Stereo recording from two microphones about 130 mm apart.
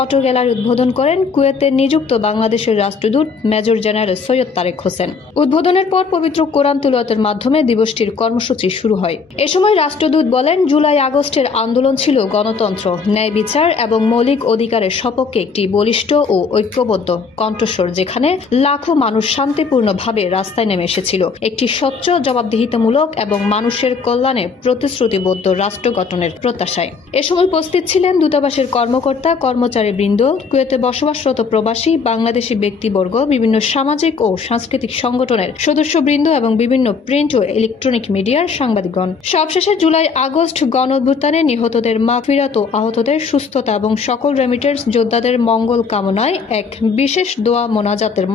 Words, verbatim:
Photo gallery উদ্বোধন করেন কুয়েতে নিযুক্ত বাংলাদেশের রাষ্ট্রদূত মেজর জেনারেল সৈয়দ তারেক হোসেন। উদ্বোধনের পর পবিত্র কোরআন তিলাওয়াতের মাধ্যমে দিবসটির কর্মসূচি শুরু হয়। এ সময় রাষ্ট্রদূত বলেন, জুলাই আগস্টের আন্দোলন ছিল গণতন্ত্র, ন্যায় বিচার এবং মৌলিক অধিকারের সপক্ষে একটি বলিষ্ঠ ও ঐক্যবদ্ধ কণ্ঠস্বর, যেখানে লাখো মানুষ শান্তিপূর্ণভাবে রাস্তায় নেমে এসেছিল একটি স্বচ্ছ, জবাবদিহিতামূলক এবং মানুষের কল্যাণে প্রতিশ্রুতিবদ্ধ রাষ্ট্র গঠনের প্রত্যাশায়। এ সময় উপস্থিত ছিলেন দূতাবাসের কর্মকর্তা, কর্মচারী বৃন্দ, কুয়েতে বসবাসরত প্রবাসী বাংলাদেশী ব্যক্তিবর্গ, বিভিন্ন সামাজিক ও সাংস্কৃতিক সংগঠনের সদস্যবৃন্দ এবং বিভিন্ন প্রিন্ট ও ইলেকট্রনিক মিডিয়ার সাংবাদিকগণ। সবশেষে জুলাই আগস্ট গণ অভ্যুত্থানে নিহতদের মাগফিরাত ও আহতদের সুস্থতা এবং সকল রেমিটেন্স যোদ্ধাদের মঙ্গল কামনায় এক বিশেষ দোয়া মোনাজাতের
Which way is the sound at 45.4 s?
40° left (ahead or behind).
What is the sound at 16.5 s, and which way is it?
Speech, 40° left (ahead or behind).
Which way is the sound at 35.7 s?
60° left (ahead or behind).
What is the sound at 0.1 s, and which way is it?
Speech, 55° left (ahead or behind).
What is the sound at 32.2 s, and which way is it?
A woman's voice, 55° left (ahead or behind).